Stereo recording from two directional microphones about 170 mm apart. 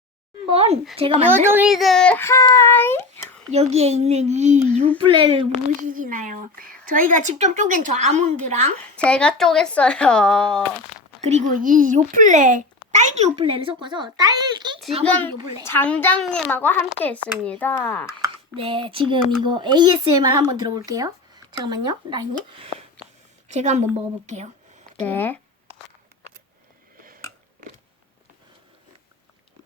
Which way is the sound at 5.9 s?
50° right (ahead or behind).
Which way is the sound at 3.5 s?
40° right (ahead or behind).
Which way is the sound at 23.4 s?
45° right (ahead or behind).